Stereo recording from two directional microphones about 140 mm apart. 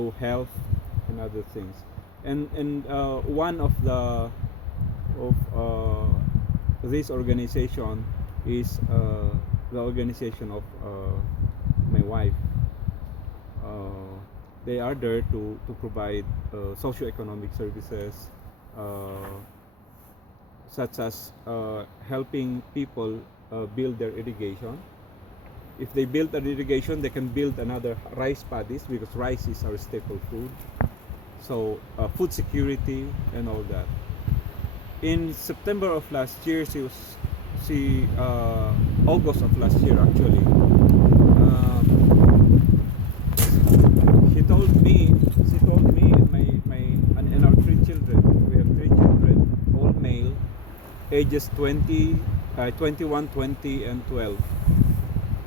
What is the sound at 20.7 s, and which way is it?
Speech, 20° left (ahead or behind).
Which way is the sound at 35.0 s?
20° left (ahead or behind).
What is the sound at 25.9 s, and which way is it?
Speech, 20° left (ahead or behind).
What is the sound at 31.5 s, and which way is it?
Speech, 20° left (ahead or behind).